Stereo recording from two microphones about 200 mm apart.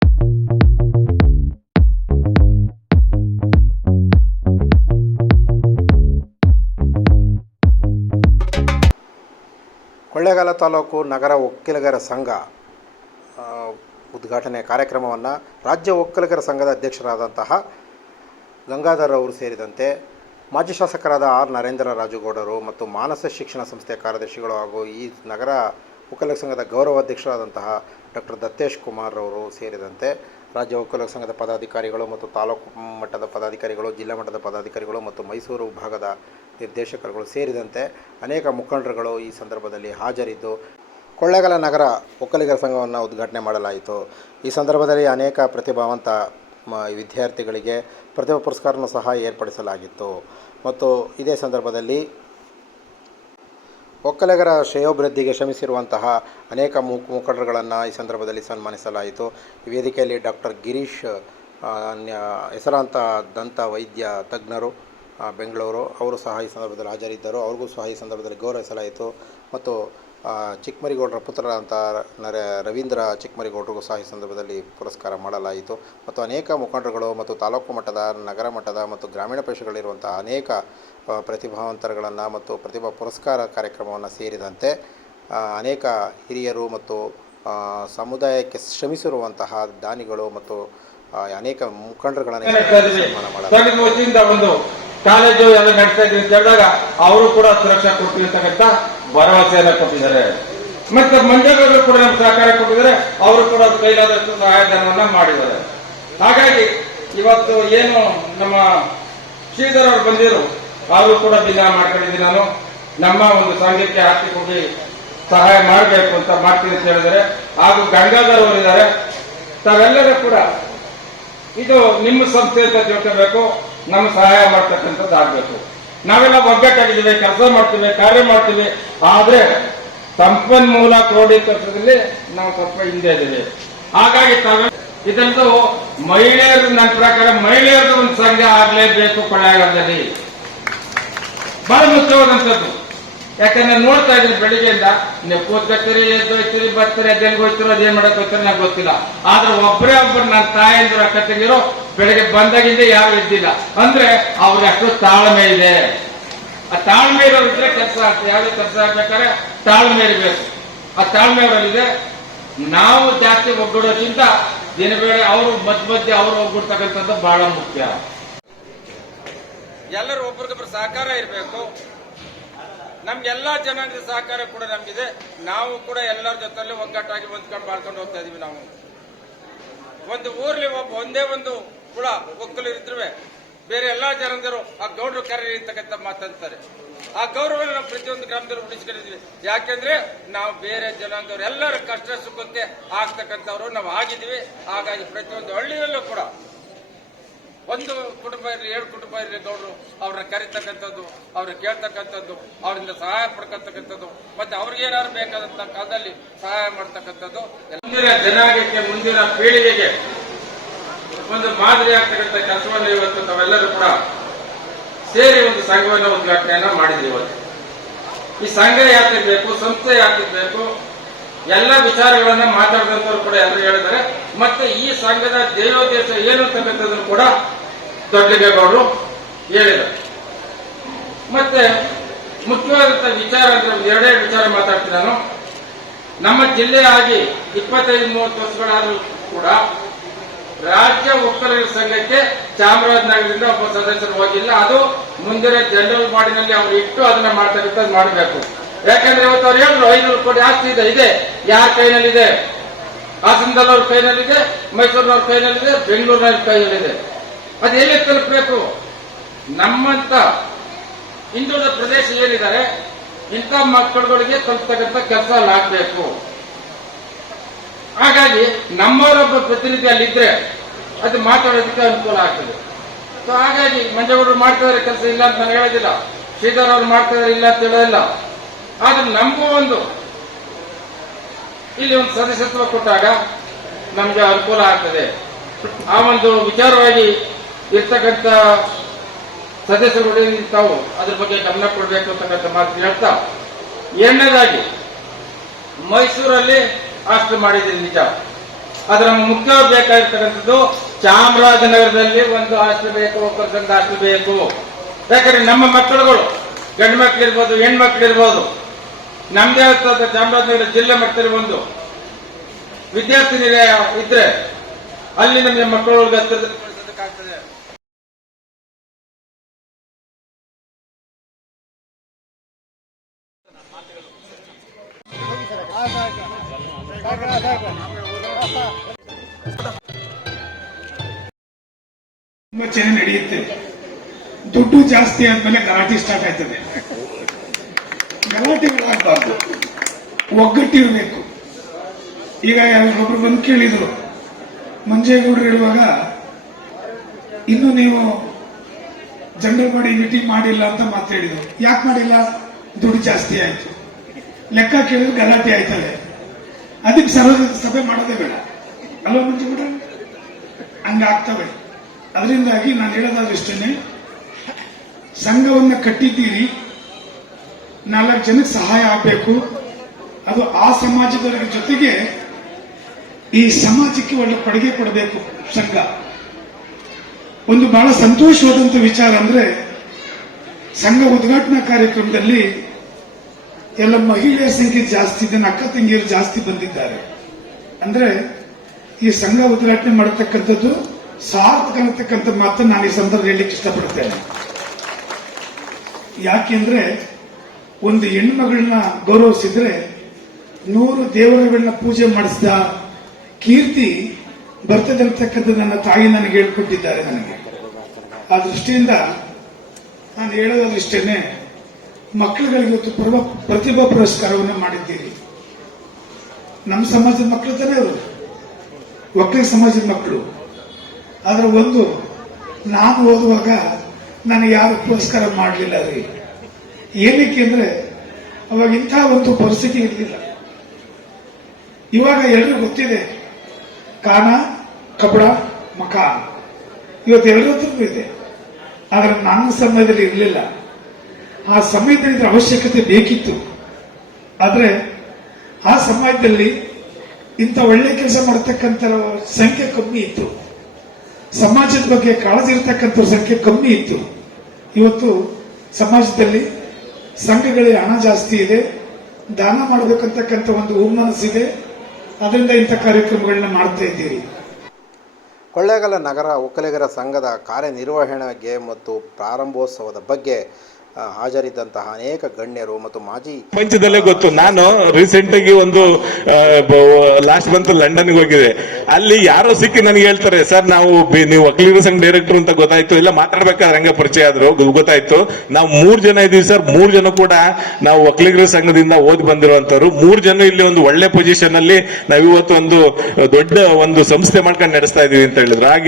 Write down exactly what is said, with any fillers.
ಕೊಳ್ಳೇಗಾಲ ತಾಲೂಕು ನಗರ ಒಕ್ಕಲಿಗರ ಸಂಘ ಉದ್ಘಾಟನೆ ಕಾರ್ಯಕ್ರಮವನ್ನು ರಾಜ್ಯ ಒಕ್ಕಲಿಗರ ಸಂಘದ ಅಧ್ಯಕ್ಷರಾದಂತಹ ಗಂಗಾಧರ್ ಅವರು ಸೇರಿದಂತೆ ಮಾಜಿ ಶಾಸಕರಾದ ಆರ್ ನರೇಂದ್ರ ರಾಜುಗೌಡರು ಮತ್ತು ಮಾನಸ ಶಿಕ್ಷಣ ಸಂಸ್ಥೆಯ ಕಾರ್ಯದರ್ಶಿಗಳು ಹಾಗೂ ಈ ನಗರ ಒಕ್ಕಲಿಗರ ಸಂಘದ ಗೌರವಾಧ್ಯಕ್ಷರಾದಂತಹ ಡಾಕ್ಟರ್ ದತ್ತೇಶ್ ಕುಮಾರ್ ಅವರು ಸೇರಿದಂತೆ ರಾಜ್ಯ ಒಕ್ಕಲಿಗರ ಸಂಘದ ಪದಾಧಿಕಾರಿಗಳು ಮತ್ತು ತಾಲೂಕು ಮಟ್ಟದ ಪದಾಧಿಕಾರಿಗಳು, ಜಿಲ್ಲಾ ಮಟ್ಟದ ಪದಾಧಿಕಾರಿಗಳು ಮತ್ತು ಮೈಸೂರು ವಿಭಾಗದ ನಿರ್ದೇಶಕರುಗಳು ಸೇರಿದಂತೆ ಅನೇಕ ಮುಖಂಡರುಗಳು ಈ ಸಂದರ್ಭದಲ್ಲಿ ಹಾಜರಿದ್ದು ಕೊಳ್ಳೇಗಾಲ ನಗರ ಒಕ್ಕಲಿಗರ ಸಂಘವನ್ನು ಉದ್ಘಾಟನೆ ಮಾಡಲಾಯಿತು. ಈ ಸಂದರ್ಭದಲ್ಲಿ ಅನೇಕ ಪ್ರತಿಭಾವಂತ ವಿದ್ಯಾರ್ಥಿಗಳಿಗೆ ಪ್ರತಿಭಾ ಪುರಸ್ಕಾರವನ್ನು ಸಹ ಏರ್ಪಡಿಸಲಾಗಿತ್ತು. ಮತ್ತು ಇದೇ ಸಂದರ್ಭದಲ್ಲಿ ಒಕ್ಕಲಿಗರ ಶ್ರೇಯೋಭಿವೃದ್ಧಿಗೆ ಶ್ರಮಿಸಿರುವಂತಹ ಅನೇಕ ಮುಖಂಡರುಗಳನ್ನು ಈ ಸಂದರ್ಭದಲ್ಲಿ ಸನ್ಮಾನಿಸಲಾಯಿತು. ಈ ವೇದಿಕೆಯಲ್ಲಿ ಡಾಕ್ಟರ್ ಗಿರೀಶ್ ಹೆಸರಾಂತ ದಂತ ವೈದ್ಯ ತಜ್ಞರು ಬೆಂಗಳೂರು ಅವರು ಸಹ ಈ ಸಂದರ್ಭದಲ್ಲಿ ಹಾಜರಿದ್ದರು. ಅವ್ರಿಗೂ ಸಹ ಈ ಸಂದರ್ಭದಲ್ಲಿ ಗೌರವಿಸಲಾಯಿತು. ಮತ್ತು ಚಿಕ್ಕಮರಿಗೌಡರ ಪುತ್ರರಂತ ನರ ರವೀಂದ್ರ ಚಿಕ್ಕಮರಿಗೌಡರಿಗೂ ಸಹ ಈ ಸಂದರ್ಭದಲ್ಲಿ ಪುರಸ್ಕಾರ ಮಾಡಲಾಯಿತು. ಮತ್ತು ಅನೇಕ ಮುಖಂಡರುಗಳು ಮತ್ತು ತಾಲೂಕು ಮಟ್ಟದ, ನಗರ ಮಟ್ಟದ ಮತ್ತು ಗ್ರಾಮೀಣ ಪ್ರದೇಶಗಳಿರುವಂಥ ಅನೇಕ ಪ್ರತಿಭಾವಂತರುಗಳನ್ನು ಮತ್ತು ಪ್ರತಿಭಾ ಪುರಸ್ಕಾರ ಕಾರ್ಯಕ್ರಮವನ್ನು ಸೇರಿದಂತೆ ಅನೇಕ ಹಿರಿಯರು ಮತ್ತು ಸಮುದಾಯಕ್ಕೆ ಶ್ರಮಿಸಿರುವಂತಹ ದಾನಿಗಳು ಮತ್ತು ಅನೇಕ ಮುಖಂಡರುಗಳನ್ನು ಸನ್ಮಾನ ಮಾಡಲಾಯಿತು. ಕಾಲೇಜು ಎಲ್ಲ ನಡೆಸ್ತಾ ಇದ್ದೀವಿ ಅಂತ ಹೇಳಿದಾಗ ಅವರು ಕೂಡ ಸುರಕ್ಷಾ ಕೊಡ್ತೀವಿ ಅಂತಕ್ಕಂಥ ಭರವಸೆಯನ್ನು ಕೊಟ್ಟಿದ್ದಾರೆ. ಮತ್ತೆ ಮಂಜೂರು ಕೂಡ ನಮ್ಗೆ ಸಹಕಾರ ಕೊಟ್ಟಿದ್ದಾರೆ. ಅವರು ಕೂಡ ಕೈಲಾದಷ್ಟು ಸಹಾಯಧನವನ್ನ ಮಾಡಿದ್ದಾರೆ. ಹಾಗಾಗಿ ಇವತ್ತು ಏನು ನಮ್ಮ ಶ್ರೀಧರ್ ಅವರು ಬಂದಿರು ಅವರು ಕೂಡ ದಿನ ಮಾಡ್ಕೊಂಡಿದ್ದೀನಿ. ನಾನು ನಮ್ಮ ಒಂದು ಸಂಘಕ್ಕೆ ಆರ್ಥಿಕವಾಗಿ ಸಹಾಯ ಮಾಡಬೇಕು ಅಂತ ಮಾಡ್ತೀನಿ ಅಂತ ಹೇಳಿದರೆ, ಹಾಗೂ ಗಂಗಾಧರ್ ಅವರಿದ್ದಾರೆ. ತಾವೆಲ್ಲರೂ ಕೂಡ ಇದು ನಿಮ್ಮ ಸಂಸ್ಥೆ ಅಂತ ತಿಳ್ಕೋಬೇಕು, ನಮ್ಮ ಸಹಾಯ ಮಾಡ್ತಕ್ಕಂಥದ್ದು ಆಗ್ಬೇಕು. ನಾವೆಲ್ಲ ಒಗ್ಗಟ್ಟಾಗಿದ್ದೀವಿ, ಕೆಲಸ ಮಾಡ್ತೀವಿ, ಕಾರ್ಯ ಮಾಡ್ತೀವಿ. ಆದ್ರೆ ಸಂಪನ್ಮೂಲ ಕ್ರೋಢೀಕರಣದಲ್ಲಿ ನಾವು ಸ್ವಲ್ಪ ಹಿಂದೆ ಇದ್ದೀವಿ. ಹಾಗಾಗಿ ತಾವೆ ಇದಂತೂ ಮಹಿಳೆಯರು, ನನ್ನ ಪ್ರಕಾರ ಮಹಿಳೆಯರದ್ದು ಒಂದು ಸಂಘ ಆಗ್ಲೇಬೇಕು ಕೊಳ್ಳೇಗಾಲದಲ್ಲಿ. ಬಹಳ ಮುಖ್ಯವಾದಂಥದ್ದು. ಯಾಕಂದ್ರೆ ನೋಡ್ತಾ ಇದ್ದೀನಿ ಬೆಳಿಗ್ಗೆಯಿಂದ ನೀವು ಕೂತ್ಕೊಳ್ತೀರಿ, ಎದ್ದೋಯ್ತೀರಿ, ಬರ್ತೀರಿ, ಅದೆಲ್ಗೆ ಹೋಯ್ತಿರೋ, ಅದೇನ್ ಮಾಡಕ್ ಹೋಯ್ತಾರೋ ನಂಗೆ ಗೊತ್ತಿಲ್ಲ. ಆದ್ರೆ ಒಬ್ಬರೇ ಒಬ್ಬರು ನನ್ನ ತಾಯಂದ್ರು ಅಕ್ಕ ತಂಗಿರೋ ಬೆಳಿಗ್ಗೆ ಬಂದಾಗಿಂದ ಯಾರು ಇದ್ದಿಲ್ಲ ಅಂದ್ರೆ ಅವ್ರಿಗೆ ಅಷ್ಟು ತಾಳ್ಮೆ ಇದೆ. ಆ ತಾಳ್ಮೆ ಇರೋರಿದ್ರೆ ಕೆಲಸ ಆಗ್ತದೆ. ಯಾವುದೇ ಕೆಲಸ ಆಗ್ಬೇಕಾದ್ರೆ ತಾಳ್ಮೆ ಇರಬೇಕು. ಆ ತಾಳ್ಮೆ ಅವರಲ್ಲಿದೆ. ನಾವು ಜಾಸ್ತಿ ಒಗ್ಗೂಡೋಕ್ಕಿಂತ ದಿನ ವೇಳೆ ಅವರು ಮಧ್ಯ ಮಧ್ಯೆ ಅವರು ಒಗ್ಗೂಡ್ತಕ್ಕಂಥದ್ದು ಬಹಳ ಮುಖ್ಯ. ಎಲ್ಲರೂ ಒಬ್ರಿಗೊಬ್ರು ಸಹಕಾರ ಇರಬೇಕು. ನಮ್ಗೆಲ್ಲಾ ಜನಾಂಗದ ಸಹಕಾರ ಕೂಡ ನಮ್ಗಿದೆ. ನಾವು ಕೂಡ ಎಲ್ಲರ ಜೊತೆಲಿ ಒಗ್ಗಟ್ಟಾಗಿ ಹೊಂದ್ಕೊಂಡು ಮಾಡ್ಕೊಂಡು ಹೋಗ್ತಾ ಇದೀವಿ. ನಾವು ಒಂದು ಊರ್ಲಿ ಒಬ್ಬ ಒಂದೇ ಒಂದು ಕುಳ ಒಕ್ಕಲಿರಿದ್ರು ಬೇರೆ ಎಲ್ಲಾ ಜನಾಂಗರು ಆ ಗೌಡ್ರು ಕರೆ ಇರ್ತಕ್ಕಂಥ ಮಾತಂತಾರೆ. ಆ ಗೌರವ ನಾವು ಪ್ರತಿಯೊಂದು ಗ್ರಾಮದಲ್ಲಿ ಉಳಿಸ್ಕೊಂಡಿದ್ವಿ. ಯಾಕೆಂದ್ರೆ ನಾವು ಬೇರೆ ಜನಾಂಗದವರು ಎಲ್ಲರ ಕಷ್ಟ ಸುಖಕ್ಕೆ ಆಗ್ತಕ್ಕಂಥವ್ರು ನಾವು ಆಗಿದ್ವಿ. ಹಾಗಾಗಿ ಪ್ರತಿಯೊಂದು ಹಳ್ಳಿಯಲ್ಲೂ ಕೂಡ ಒಂದು ಕುಟುಂಬ ಇರಲಿ, ಏಳು ಕುಟುಂಬ ಇರಲಿ, ಗೌಡರು ಅವ್ರನ್ನ ಕರಿತಕ್ಕಂಥದ್ದು, ಅವ್ರಿಗೆ ಕೇಳ್ತಕ್ಕಂಥದ್ದು, ಅವರಿಂದ ಸಹಾಯ ಪಡ್ಕೊಳ್ತಕ್ಕಂಥದ್ದು, ಮತ್ತೆ ಅವ್ರಿಗೆ ಏನಾದ್ರು ಬೇಕಾದಂತ ಕಾಲದಲ್ಲಿ ಸಹಾಯ ಮಾಡ್ತಕ್ಕಂಥದ್ದು ಮುಂದಿನ ಜನಾಂಗಕ್ಕೆ, ಮುಂದಿನ ಪೀಳಿಗೆಗೆ ಒಂದು ಮಾದರಿ ಆಗ್ತಕ್ಕಂಥ ಕೆಲಸವನ್ನು ಇವತ್ತು ತಾವೆಲ್ಲರೂ ಕೂಡ ಸೇರಿ ಒಂದು ಸಂಘವನ್ನು ಉದ್ಘಾಟನೆಯನ್ನ ಮಾಡಿದ್ವಿ. ಇವತ್ತು ಈ ಸಂಘ ಯಾಕಿರ್ಬೇಕು, ಸಂಸ್ಥೆ ಯಾಕಿರ್ಬೇಕು, ಎಲ್ಲ ವಿಚಾರಗಳನ್ನ ಮಾತಾಡಿದಂತವ್ರು ಕೂಡ ಎಲ್ಲರೂ ಹೇಳಿದ್ದಾರೆ. ಮತ್ತೆ ಈ ಸಂಘದ ದೇವೋದ್ದೇಶ ಏನು ಅಂತಕ್ಕಂಥದ್ದನ್ನು ಕೂಡ ದೊಡ್ಡಲಿಂಗೇಗೌಡರು ಹೇಳಿದರು. ಮತ್ತೆ ಮುಖ್ಯವಾದಂತಹ ವಿಚಾರ ಅಂದ್ರೆ ಒಂದು ಎರಡೇ ವಿಚಾರ ಮಾತಾಡ್ತೀನಿ ನಾನು. ನಮ್ಮ ಜಿಲ್ಲೆಯಾಗಿ ಇಪ್ಪತ್ತೈದು ಮೂವತ್ತು ವರ್ಷಗಳಾದ್ರೂ ಕೂಡ ರಾಜ್ಯ ಒಕ್ಕಲಿಗರ ಸಂಘಕ್ಕೆ ಚಾಮರಾಜನಗರದಿಂದ ಒಬ್ಬ ಸದಸ್ಯರು ಹೋಗಿಲ್ಲ. ಅದು ಮುಂದಿನ ಜನರಲ್ ಬಾಡಿನಲ್ಲಿ ಅವರು ಇಟ್ಟು ಅದನ್ನ ಮಾಡ್ತಕ್ಕಂಥದ್ದು ಮಾಡಬೇಕು. ಯಾಕಂದ್ರೆ ಇವತ್ತು ಅವ್ರು ಹೇಳಿದ್ರು ಐನೂರು ಕೋಟಿ ಆಸ್ತಿ ಇದೆ. ಇದೆ ಯಾರ ಕೈನಲ್ಲಿದೆ? ಹಾಸನದಲ್ಲವ್ರ ಕೈನಲ್ಲಿದೆ, ಮೈಸೂರಿನವ್ರ ಕೈನಲ್ಲಿದೆ, ಬೆಂಗಳೂರಿನವ್ರ ಕೈನಲ್ಲಿದೆ. ಅದು ಎಲ್ಲಿ ತಲುಪಬೇಕು? ನಮ್ಮಂತ ಹಿಂದುಳಿದ ಪ್ರದೇಶ ಏನಿದ್ದಾರೆ ಇಂಥ ಮಕ್ಕಳುಗಳಿಗೆ ಕಲ್ತಕ್ಕಂಥ ಕೆಲಸ ಆಗಬೇಕು. ಹಾಗಾಗಿ ನಮ್ಮವರೊಬ್ಬ ಪ್ರತಿನಿಧಿ ಅಲ್ಲಿದ್ರೆ ಅದು ಮಾತಾಡೋದಕ್ಕೆ ಅನುಕೂಲ ಆಗ್ತದೆ. ಸೊ ಹಾಗಾಗಿ ಮಂಜೇಗೌಡರು ಮಾಡ್ತಾ ಇದ್ದಾರೆ ಕೆಲಸ ಇಲ್ಲ ಅಂತ ನಾನು ಹೇಳೋದಿಲ್ಲ, ಶ್ರೀಧರ್ ಅವರು ಮಾಡ್ತಾ ಇದ್ದಾರೆ ಇಲ್ಲ ಅಂತ ಹೇಳೋದಿಲ್ಲ. ಆದ್ರೆ ನಮಗೂ ಒಂದು ಇಲ್ಲಿ ಒಂದು ಸದಸ್ಯತ್ವ ಕೊಟ್ಟಾಗ ನಮ್ಗೆ ಅನುಕೂಲ ಆಗ್ತದೆ. ಆ ಒಂದು ವಿಚಾರವಾಗಿ ಇರ್ತಕ್ಕಂಥ ಸದಸ್ಯರು ತಾವು ಅದ್ರ ಬಗ್ಗೆ ಗಮನ ಕೊಡಬೇಕು ಅಂತಕ್ಕಂಥ ಮಾತು ಹೇಳ್ತಾ, ಎರಡನೇದಾಗಿ ಮೈಸೂರಲ್ಲಿ ಹಾಸ್ಟೆಲ್ ಮಾಡಿದ್ದೀನಿ ನಿಜ. ಅದರ ಮುಖ್ಯ ಬೇಕಾಗಿರ್ತಕ್ಕಂಥದ್ದು ಚಾಮರಾಜನಗರದಲ್ಲಿ ಒಂದು ಹಾಸ್ಟೆಲ್ ಬೇಕು, ಒಬ್ಬರದೊಂದು ಹಾಸ್ಟೆಲ್ ಬೇಕು. ಯಾಕಂದ್ರೆ ನಮ್ಮ ಮಕ್ಕಳುಗಳು ಗಂಡು ಮಕ್ಕಳಿರ್ಬೋದು ಹೆಣ್ಮಕ್ಳಿರ್ಬೋದು ನಮ್ದೇ ಆದ ಚಾಮರಾಜನಗರ ಜಿಲ್ಲೆ ಮಟ್ಟದಲ್ಲಿ ಒಂದು ವಿದ್ಯಾರ್ಥಿ ನಿಲಯ ಇದ್ರೆ ಅಲ್ಲಿ ನಮಗೆ ಮಕ್ಕಳುಗಳಿಗೆ ಹತ್ತಿರದಕ್ಕಾಗ್ತದೆ. ತುಂಬಾ ಚೆನ್ನಾಗಿ ನಡೆಯುತ್ತೆ. ದುಡ್ಡು ಜಾಸ್ತಿ ಆದ್ಮೇಲೆ ಗಲಾಟೆ ಸ್ಟಾರ್ಟ್ ಆಯ್ತದೆ. ಗಲಾಟೆಗಳಾಗಬಾರ್ದು, ಒಗ್ಗಟ್ಟಿರಬೇಕು. ಈಗ ಒಬ್ರು ಬಂದು ಕೇಳಿದ್ರು, ಮಂಜೇಗೌಡರು ಹೇಳುವಾಗ ಇನ್ನು ನೀವು ಜನರಲ್ ಬಾಡಿ ಮೀಟಿಂಗ್ ಮಾಡಿಲ್ಲ ಅಂತ ಮಾತಾಡಿದ್ರು. ಯಾಕೆ ಮಾಡಿಲ್ಲ? ದುಡ್ಡು ಜಾಸ್ತಿ ಆಯ್ತು. ಲೆಕ್ಕ ಕೇಳಿದ್ರೆ ಗಲಾಟೆ ಆಯ್ತದೆ. ಅದಕ್ಕೆ ಸರ್ವ ಸಭೆ ಮಾಡೋದೇ ಬೇಡ ಅಲ್ವಾ ಮಂಜೇಗೌಡ? ಹಂಗಾಗ್ತವೆ. ಅದರಿಂದಾಗಿ ನಾನು ಹೇಳೋದಾದ್ರಷ್ಟೇನೆ, ಸಂಘವನ್ನ ಕಟ್ಟಿದ್ದೀರಿ, ನಾಲ್ಕು ಜನಕ್ಕೆ ಸಹಾಯ ಆಗಬೇಕು. ಅದು ಆ ಸಮಾಜದವರ ಜೊತೆಗೆ ಈ ಸಮಾಜಕ್ಕೆ ಒಳ್ಳೆ ಕೊಡುಗೆ ಕೊಡಬೇಕು ಸಂಘ. ಒಂದು ಬಹಳ ಸಂತೋಷವಾದಂತ ವಿಚಾರ ಅಂದ್ರೆ, ಸಂಘ ಉದ್ಘಾಟನಾ ಕಾರ್ಯಕ್ರಮದಲ್ಲಿ ಎಲ್ಲ ಮಹಿಳೆಯರ ಸಂಖ್ಯೆ ಜಾಸ್ತಿ ಇದೆ, ಅಕ್ಕ ತಂಗಿಯರು ಜಾಸ್ತಿ ಬಂದಿದ್ದಾರೆ. ಅಂದ್ರೆ ಈ ಸಂಘ ಉದ್ಘಾಟನೆ ಮಾಡತಕ್ಕಂಥದ್ದು ಸಾರ್ಥಕ ಅನ್ನತಕ್ಕಂಥ ಮಾತನ್ನು ನಾನು ಈ ಸಂದರ್ಭ ಹೇಳಲಿಕ್ಕೆ ಇಷ್ಟಪಡ್ತೇನೆ. ಯಾಕೆಂದ್ರೆ ಒಂದು ಹೆಣ್ಮಗಳನ್ನ ಗೌರವಿಸಿದ್ರೆ ನೂರು ದೇವರುಗಳನ್ನ ಪೂಜೆ ಮಾಡಿಸಿದ ಕೀರ್ತಿ ಬರ್ತದೆ ಅಂತಕ್ಕಂಥ ನನ್ನ ತಾಯಿ ನನಗೆ ಹೇಳ್ಕೊಟ್ಟಿದ್ದಾರೆ. ನನಗೆ ಆ ದೃಷ್ಟಿಯಿಂದ ನಾನು ಹೇಳೋದಿಷ್ಟೇನೆ, ಮಕ್ಕಳುಗಳಿಗೆ ಇವತ್ತು ಪ್ರತಿಭಾ ಪುರಸ್ಕಾರವನ್ನು ಮಾಡಿದ್ದೀರಿ. ನಮ್ಮ ಸಮಾಜದ ಮಕ್ಕಳು ತಾನೇ ಅವರು, ಒಕ್ಕಲಿಗ ಸಮಾಜದ ಮಕ್ಕಳು. ಆದ್ರೆ ಒಂದು, ನಾನು ಓದುವಾಗ ನನಗೆ ಯಾರು ಪುರಸ್ಕಾರ ಮಾಡಲಿಲ್ಲ ರೀ. ಏನಕ್ಕೆ ಅಂದ್ರೆ ಅವಾಗ ಇಂಥ ಒಂದು ಪರಿಸ್ಥಿತಿ ಇರಲಿಲ್ಲ. ಇವಾಗ ಎಲ್ಲರಿಗೂ ಗೊತ್ತಿದೆ, ಕಾನ ಕಪಡ ಮಕಾನ್ ಇವತ್ತು ಎಲ್ಲರ ಹತ್ರ ಇದೆ. ಆದ್ರೆ ನನ್ನ ಸಮಯದಲ್ಲಿ ಇರಲಿಲ್ಲ. ಆ ಸಮಯದಲ್ಲಿ ಇದರ ಅವಶ್ಯಕತೆ ಬೇಕಿತ್ತು. ಆದ್ರೆ ಆ ಸಮಯದಲ್ಲಿ ಇಂಥ ಒಳ್ಳೆ ಕೆಲಸ ಮಾಡತಕ್ಕಂಥ ಸಂಖ್ಯೆ ಕಮ್ಮಿ ಇತ್ತು. ಸಮಾಜದ ಬಗ್ಗೆ ಕಾಳಜಿ ಇರತಕ್ಕಂಥ ಸಂಖ್ಯೆ ಕಮ್ಮಿ ಇತ್ತು. ಇವತ್ತು ಸಮಾಜದಲ್ಲಿ ಸಂಘಗಳಿಗೆ ಹಣ ಜಾಸ್ತಿ ಇದೆ, ದಾನ ಮಾಡಬೇಕಂತಕ್ಕಂಥ ಒಂದು ಹುಮ್ಮನಸ್ಸಿದೆ. ಅದರಿಂದ ಇಂಥ ಕಾರ್ಯಕ್ರಮಗಳನ್ನ ಮಾಡ್ತಾ ಇದ್ದೀರಿ. ಕೊಳ್ಳೇಗಾಲ ನಗರ ಒಕ್ಕಲಿಗರ ಸಂಘದ ಕಾರ್ಯನಿರ್ವಹಣೆಗೆ ಮತ್ತು ಪ್ರಾರಂಭೋತ್ಸವದ ಬಗ್ಗೆ ಹಾಜರಿದ್ದಂತಹ ಅನೇಕ ಗಣ್ಯರು ಮತ್ತು ಮಾಜಿ ಪ್ರಪಂಚದಲ್ಲೇ ಗೊತ್ತು. ನಾನು ರೀಸೆಂಟ್ ಆಗಿ ಒಂದು ಲಾಸ್ಟ್ ಮಂತ್ ಲಂಡನ್ಗೆ ಹೋಗಿದ್ದೆ. ಅಲ್ಲಿ ಯಾರೋ ಸಿಕ್ಕಿ ನನಗೆ ಹೇಳ್ತಾರೆ, ಸರ್ ನಾವು ನೀವು ಒಕ್ಕಲಿಗರ ಸಂಘ ಡೈರೆಕ್ಟರ್ ಅಂತ ಗೊತ್ತಾಯ್ತು. ಇಲ್ಲ ಮಾತಾಡ್ಬೇಕಾದ್ರೆ ಹಂಗ ಪರಿಚಯ ಆದ್ರು, ಗೊತ್ತಾಯ್ತು. ನಾವು ಮೂರ್ ಜನ ಇದೀವಿ ಸರ್, ಮೂರ್ ಜನ ಕೂಡ ನಾವು ಒಕ್ಕಲಿಗರ ಸಂಘದಿಂದ ಓದಿ ಬಂದಿರುವಂತವ್ರು. ಮೂರ್ ಜನ ಇಲ್ಲಿ ಒಂದು ಒಳ್ಳೆ ಪೊಸಿಷನ್ ಅಲ್ಲಿ ನಾವು ಇವತ್ತು ಒಂದು ದೊಡ್ಡ ಒಂದು ಸಂಸ್ಥೆ ಮಾಡ್ಕೊಂಡು ನಡೆಸ್ತಾ ಇದೀವಿ ಅಂತ ಹೇಳಿದ್ರು. ಹಾಗೆ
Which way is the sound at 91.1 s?
5° right (ahead or behind).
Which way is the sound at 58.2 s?
15° right (ahead or behind).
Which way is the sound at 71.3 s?
5° right (ahead or behind).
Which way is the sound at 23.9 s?
15° left (ahead or behind).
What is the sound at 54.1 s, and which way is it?
A man's voice, 10° right (ahead or behind).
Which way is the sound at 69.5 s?
10° right (ahead or behind).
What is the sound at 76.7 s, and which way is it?
Speech, 10° left (ahead or behind).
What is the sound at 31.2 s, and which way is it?
A man's voice, 20° left (ahead or behind).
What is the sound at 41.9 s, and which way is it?
A man's voice, 20° left (ahead or behind).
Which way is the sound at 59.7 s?
15° right (ahead or behind).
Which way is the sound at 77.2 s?
5° right (ahead or behind).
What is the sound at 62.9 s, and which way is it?
A man's voice, 10° right (ahead or behind).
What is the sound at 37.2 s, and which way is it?
A man's voice, 15° left (ahead or behind).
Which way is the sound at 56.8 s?
Centre (ahead or behind).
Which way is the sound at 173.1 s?
Centre (ahead or behind).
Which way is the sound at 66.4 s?
10° left (ahead or behind).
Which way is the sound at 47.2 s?
10° left (ahead or behind).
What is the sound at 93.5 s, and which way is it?
A man's voice, 40° left (ahead or behind).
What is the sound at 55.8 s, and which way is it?
A man's voice, 20° right (ahead or behind).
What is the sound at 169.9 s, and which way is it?
A man's voice, centre (ahead or behind).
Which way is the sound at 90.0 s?
5° left (ahead or behind).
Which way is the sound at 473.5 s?
40° right (ahead or behind).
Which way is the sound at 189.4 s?
5° right (ahead or behind).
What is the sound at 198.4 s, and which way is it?
A man's voice, 5° right (ahead or behind).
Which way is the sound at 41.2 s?
Centre (ahead or behind).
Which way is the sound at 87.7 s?
5° right (ahead or behind).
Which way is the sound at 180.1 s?
Centre (ahead or behind).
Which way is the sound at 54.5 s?
15° left (ahead or behind).